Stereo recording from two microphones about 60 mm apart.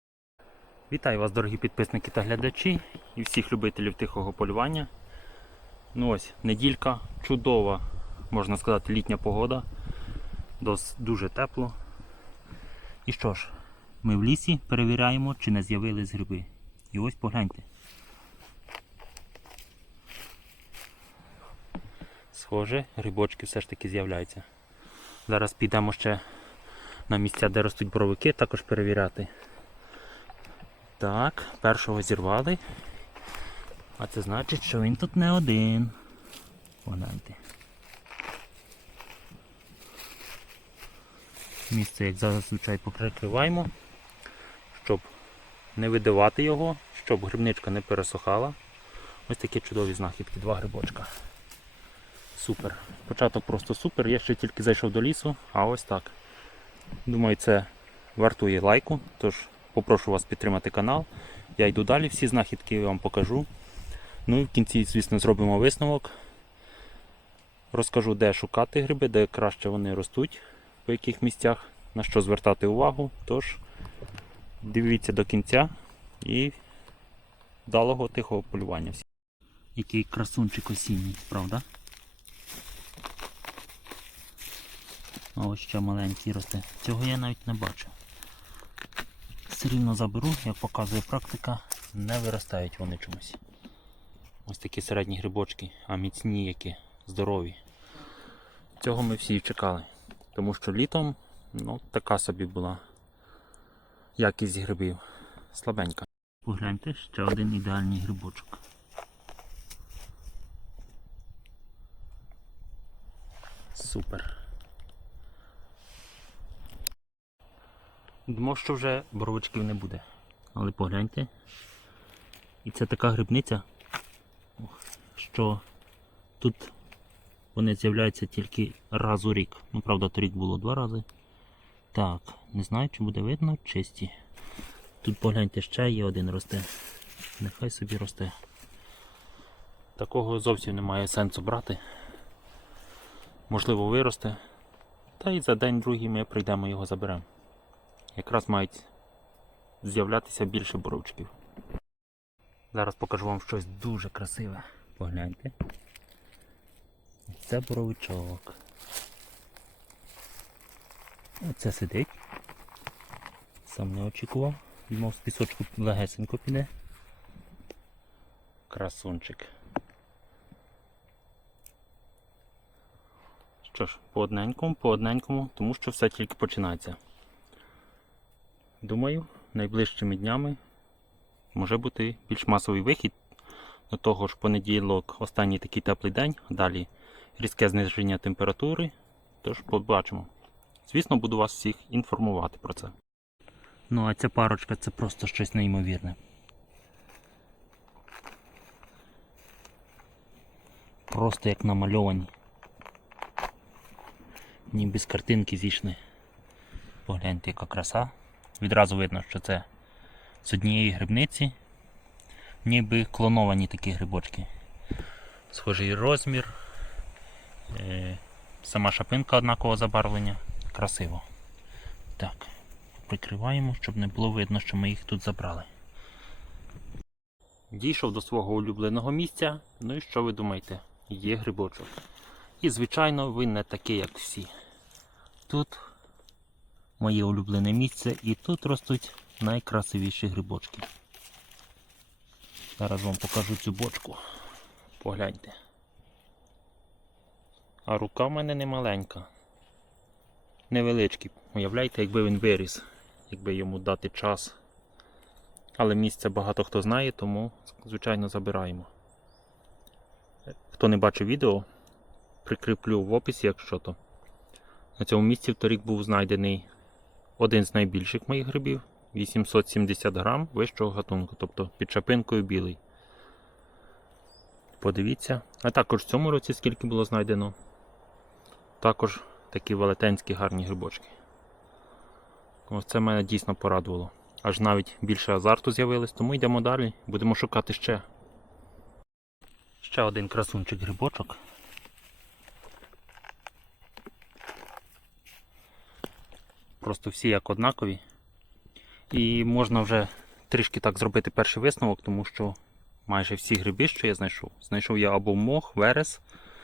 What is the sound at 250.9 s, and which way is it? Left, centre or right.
Speech, right.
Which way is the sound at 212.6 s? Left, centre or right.
Right.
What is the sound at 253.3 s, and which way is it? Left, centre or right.
Speech, right.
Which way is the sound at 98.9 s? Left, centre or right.
Right.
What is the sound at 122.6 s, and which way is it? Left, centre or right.
Speech, right.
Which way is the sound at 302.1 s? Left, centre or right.
Right.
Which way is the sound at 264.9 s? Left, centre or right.
Right.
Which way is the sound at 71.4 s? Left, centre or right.
Right.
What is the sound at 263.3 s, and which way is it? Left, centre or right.
Speech, right.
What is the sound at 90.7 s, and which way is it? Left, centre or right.
Speech, right.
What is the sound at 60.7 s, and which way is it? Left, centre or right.
Speech, right.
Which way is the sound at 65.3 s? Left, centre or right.
Right.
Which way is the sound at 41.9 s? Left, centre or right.
Right.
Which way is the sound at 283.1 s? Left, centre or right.
Right.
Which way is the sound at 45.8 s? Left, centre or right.
Right.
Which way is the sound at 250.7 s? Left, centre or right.
Right.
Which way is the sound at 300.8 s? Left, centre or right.
Right.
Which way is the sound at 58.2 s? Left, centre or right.
Right.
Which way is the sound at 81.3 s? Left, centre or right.
Right.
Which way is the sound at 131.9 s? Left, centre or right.
Right.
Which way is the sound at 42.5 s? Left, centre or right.
Right.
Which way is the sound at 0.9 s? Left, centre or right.
Right.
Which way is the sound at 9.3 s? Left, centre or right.
Right.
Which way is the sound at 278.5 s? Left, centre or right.
Right.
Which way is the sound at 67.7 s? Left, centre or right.
Right.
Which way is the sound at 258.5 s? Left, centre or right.
Right.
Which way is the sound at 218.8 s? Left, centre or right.
Right.